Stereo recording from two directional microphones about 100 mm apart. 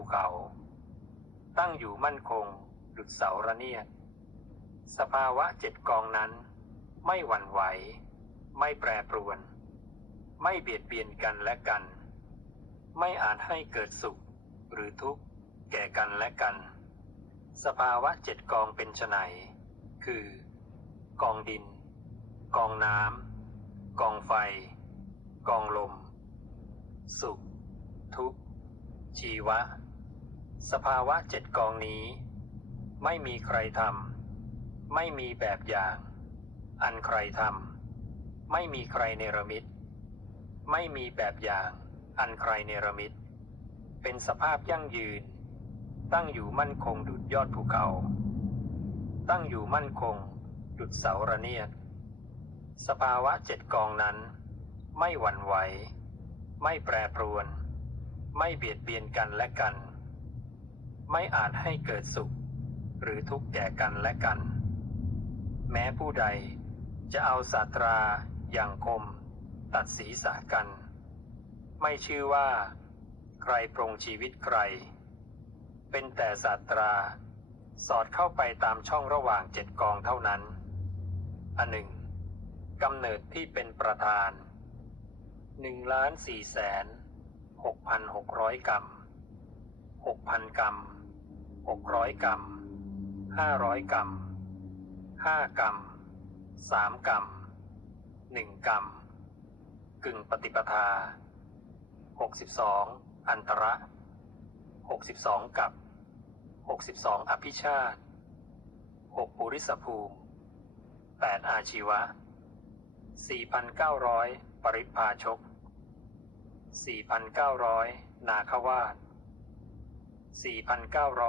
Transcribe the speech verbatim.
ภูเขาตั้งอยู่มั่นคงดุจเสาระเนียดสภาวะเจ็ดกองนั้นไม่หวั่นไหวไม่แปรปรวนไม่เบียดเบียนกันและกันไม่อาจให้เกิดสุขหรือทุกข์แก่กันและกันสภาวะเจ็ดกองเป็นไฉนคือกองดินกองน้ำกองไฟกองลมสุขทุกข์ชีวะสภาวะเจ็ดกองนี้ไม่มีใครทำไม่มีแบบอย่างอันใครทำไม่มีใครเนรมิตไม่มีแบบอย่างอันใครเนรมิตเป็นสภาพยั่งยืนตั้งอยู่มั่นคงดุจยอดภูเขาตั้งอยู่มั่นคงดุจเสาระเนียดสภาวะเจ็ดกองนั้นไม่หวั่นไหวไม่แปรปรวนไม่เบียดเบียนกันและกันไม่อาจให้เกิดสุขหรือทุกข์แก่กันและกันแม้ผู้ใดจะเอาศาสตราอย่างคมตัดศีรษะกันไม่ชื่อว่าใครปรงชีวิตใครเป็นแต่ศาสตราสอดเข้าไปตามช่องระหว่างเจ็ดกองเท่านั้นอันหนึ่งกำเนิดที่เป็นประธานหนึ่งล้านสี่แสนหกพันหกร้อยกรัมหกพันกรัมหกร้อยกรัมห้าร้อยกรัมห้ากรัมสามกรัมหนึ่งกรัมกึ่งปฏิปทาหกสิบสองอันตระหกสิบสองกัปหกสิบสองอภิชาติหกปุริสภูมิแปดอาชีวะสี่พันเก้าร้อยปริภาชกสี่พันเก้าร้อยนาควาสสี่พันเก้าร้อย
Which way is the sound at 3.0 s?
20° right (ahead or behind).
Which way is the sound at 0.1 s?
20° right (ahead or behind).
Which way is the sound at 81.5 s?
20° right (ahead or behind).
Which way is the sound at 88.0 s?
35° right (ahead or behind).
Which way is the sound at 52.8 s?
20° right (ahead or behind).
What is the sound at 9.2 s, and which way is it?
A man's voice, 35° right (ahead or behind).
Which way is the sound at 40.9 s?
20° right (ahead or behind).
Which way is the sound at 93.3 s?
20° right (ahead or behind).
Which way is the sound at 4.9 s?
20° right (ahead or behind).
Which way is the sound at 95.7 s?
35° right (ahead or behind).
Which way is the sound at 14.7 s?
55° right (ahead or behind).